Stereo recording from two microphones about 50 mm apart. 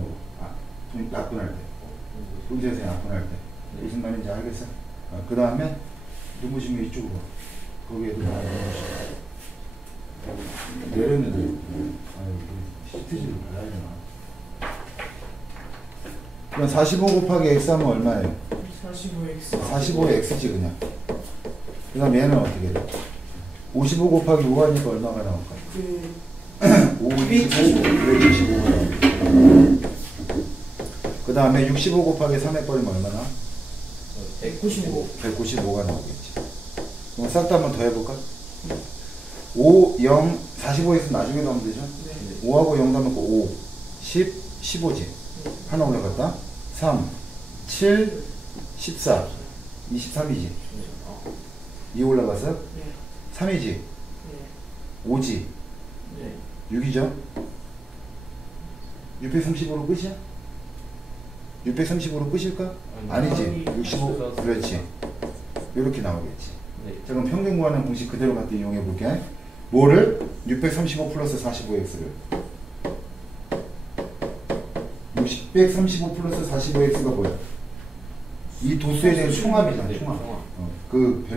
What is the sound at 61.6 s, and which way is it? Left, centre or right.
Speech, centre.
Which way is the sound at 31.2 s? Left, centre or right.
Centre.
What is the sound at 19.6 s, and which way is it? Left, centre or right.
A man's voice, centre.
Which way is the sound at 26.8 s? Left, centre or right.
Centre.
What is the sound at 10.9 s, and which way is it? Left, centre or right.
A man's voice, centre.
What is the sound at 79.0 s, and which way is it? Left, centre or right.
Speech, centre.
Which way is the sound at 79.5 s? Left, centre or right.
Left.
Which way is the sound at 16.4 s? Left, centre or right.
Centre.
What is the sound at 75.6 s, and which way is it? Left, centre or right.
Speech, left.